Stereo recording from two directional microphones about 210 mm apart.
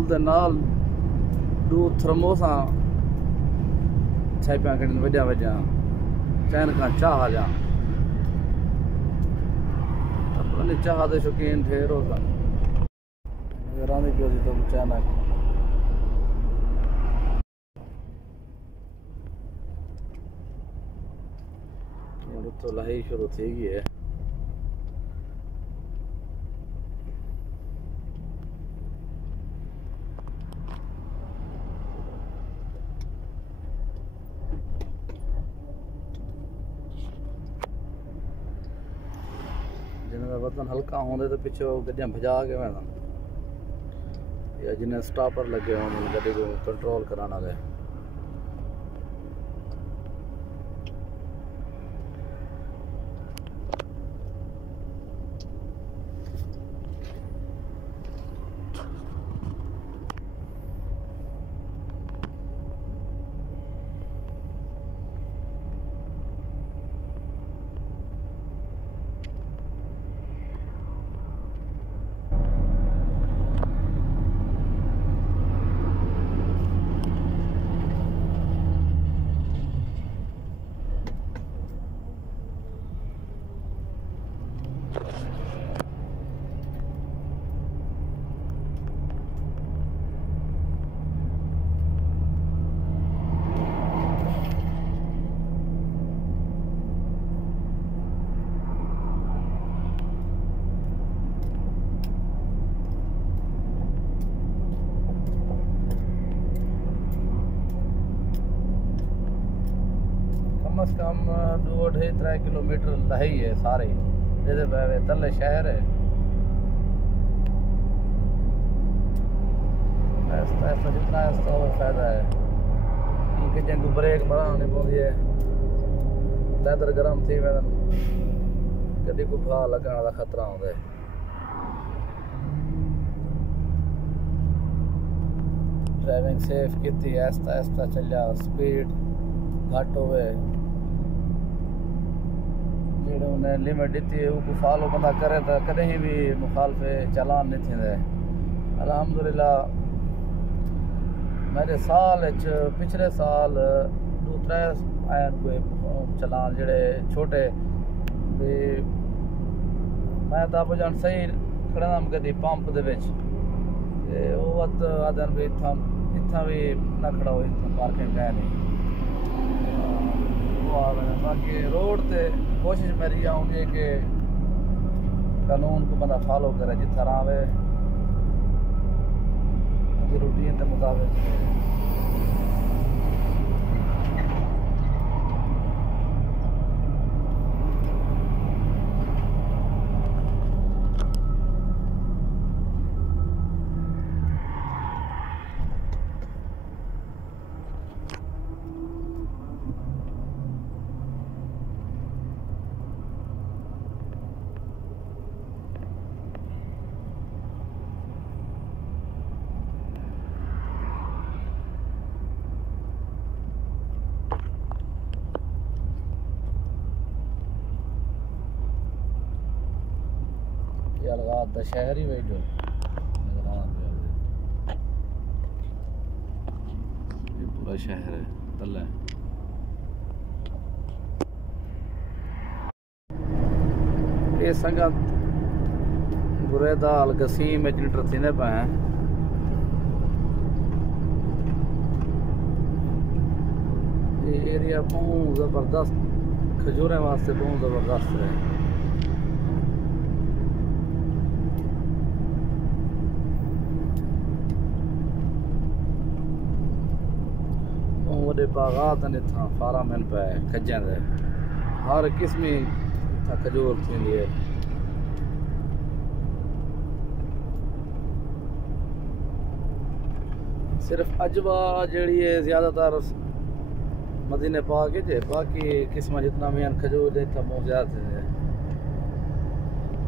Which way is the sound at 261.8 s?
15° right (ahead or behind).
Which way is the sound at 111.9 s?
10° right (ahead or behind).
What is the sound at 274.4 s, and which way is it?
Speech, 15° right (ahead or behind).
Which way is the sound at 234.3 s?
15° right (ahead or behind).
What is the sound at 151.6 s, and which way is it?
Speech, 15° right (ahead or behind).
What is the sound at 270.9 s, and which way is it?
Speech, 15° right (ahead or behind).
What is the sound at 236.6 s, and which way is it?
Speech, 15° right (ahead or behind).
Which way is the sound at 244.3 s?
15° right (ahead or behind).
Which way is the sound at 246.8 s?
15° right (ahead or behind).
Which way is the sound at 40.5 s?
15° right (ahead or behind).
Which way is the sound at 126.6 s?
15° right (ahead or behind).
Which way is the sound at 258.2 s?
15° right (ahead or behind).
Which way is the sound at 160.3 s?
10° right (ahead or behind).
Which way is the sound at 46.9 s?
15° right (ahead or behind).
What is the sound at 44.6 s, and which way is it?
Speech, 15° right (ahead or behind).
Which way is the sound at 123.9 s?
10° right (ahead or behind).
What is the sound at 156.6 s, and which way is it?
Speech, 15° right (ahead or behind).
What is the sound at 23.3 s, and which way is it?
Speech, 10° right (ahead or behind).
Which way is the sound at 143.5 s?
15° right (ahead or behind).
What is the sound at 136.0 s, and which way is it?
Speech, 15° right (ahead or behind).